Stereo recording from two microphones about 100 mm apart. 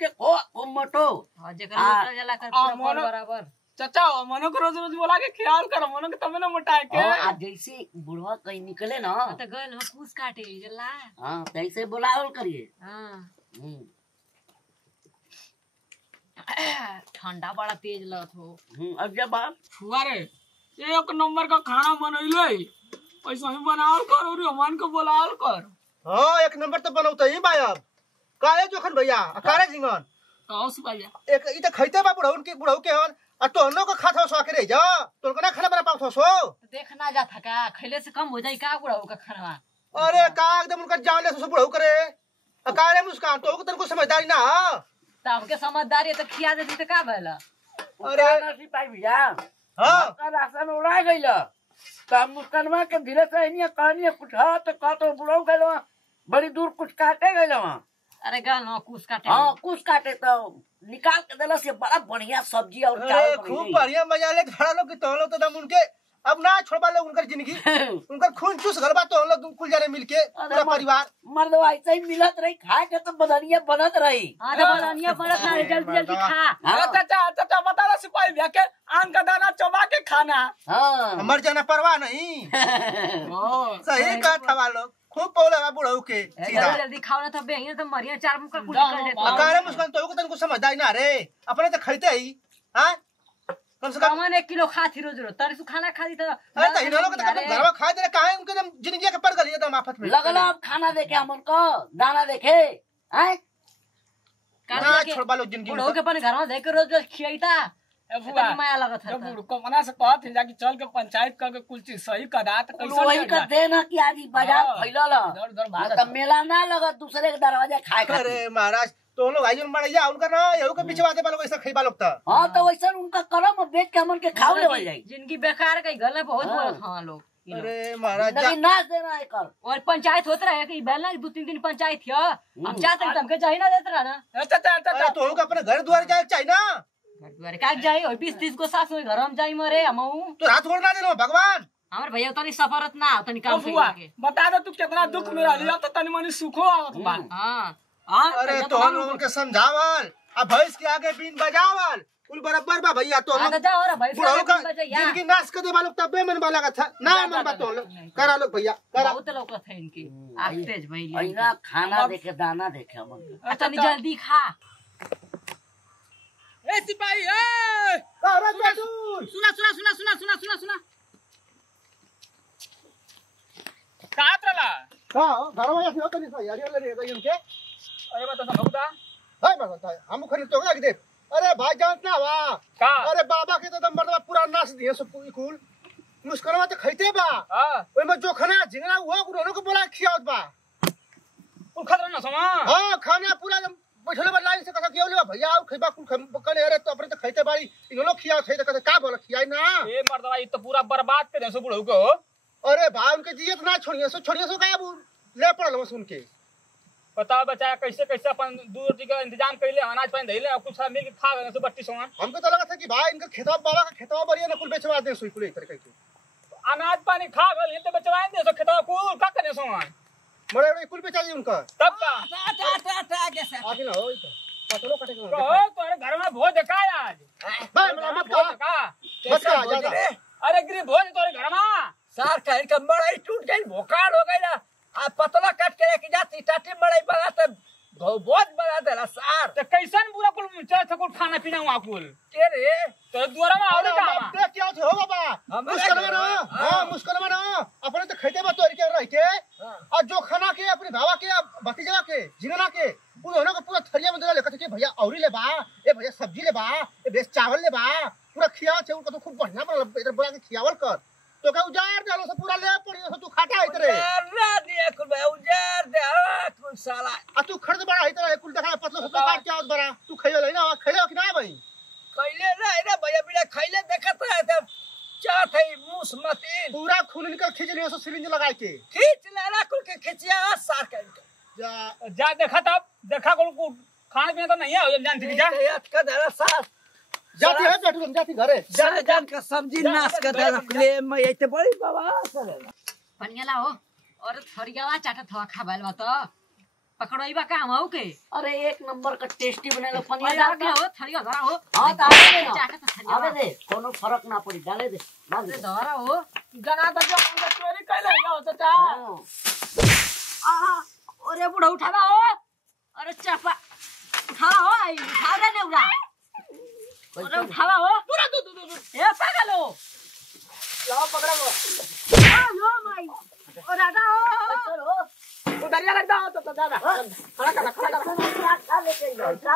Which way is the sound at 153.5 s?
10° left (ahead or behind).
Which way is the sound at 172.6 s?
5° left (ahead or behind).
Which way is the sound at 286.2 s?
5° left (ahead or behind).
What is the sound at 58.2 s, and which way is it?
A woman's voice, 5° left (ahead or behind).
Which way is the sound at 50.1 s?
15° left (ahead or behind).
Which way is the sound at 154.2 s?
5° right (ahead or behind).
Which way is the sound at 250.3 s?
10° right (ahead or behind).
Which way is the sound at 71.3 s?
15° left (ahead or behind).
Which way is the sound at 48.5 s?
10° left (ahead or behind).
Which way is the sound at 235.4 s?
Centre (ahead or behind).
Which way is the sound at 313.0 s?
5° left (ahead or behind).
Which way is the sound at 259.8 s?
10° right (ahead or behind).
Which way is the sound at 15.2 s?
5° left (ahead or behind).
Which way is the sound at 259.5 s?
5° left (ahead or behind).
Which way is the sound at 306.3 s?
20° left (ahead or behind).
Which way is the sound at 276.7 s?
15° right (ahead or behind).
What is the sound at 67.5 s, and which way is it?
A woman's voice, 15° left (ahead or behind).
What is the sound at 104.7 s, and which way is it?
Speech, centre (ahead or behind).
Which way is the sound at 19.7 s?
Centre (ahead or behind).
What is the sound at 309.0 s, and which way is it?
Speech, 15° left (ahead or behind).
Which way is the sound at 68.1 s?
5° right (ahead or behind).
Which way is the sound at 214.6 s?
10° left (ahead or behind).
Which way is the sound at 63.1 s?
5° right (ahead or behind).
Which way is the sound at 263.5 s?
5° left (ahead or behind).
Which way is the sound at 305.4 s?
Centre (ahead or behind).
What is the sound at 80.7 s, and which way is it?
Speech, 10° left (ahead or behind).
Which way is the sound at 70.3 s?
10° left (ahead or behind).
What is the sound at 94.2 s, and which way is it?
Speech, 5° left (ahead or behind).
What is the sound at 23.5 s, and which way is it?
A man's voice, centre (ahead or behind).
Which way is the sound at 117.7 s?
15° left (ahead or behind).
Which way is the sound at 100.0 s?
10° left (ahead or behind).